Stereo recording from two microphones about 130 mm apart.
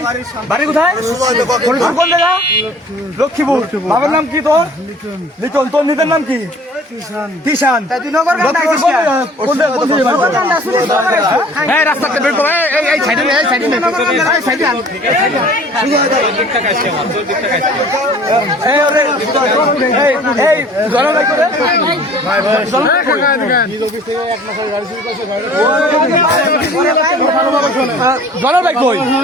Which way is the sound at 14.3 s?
25° right (ahead or behind).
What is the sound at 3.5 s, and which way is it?
Speech, 10° right (ahead or behind).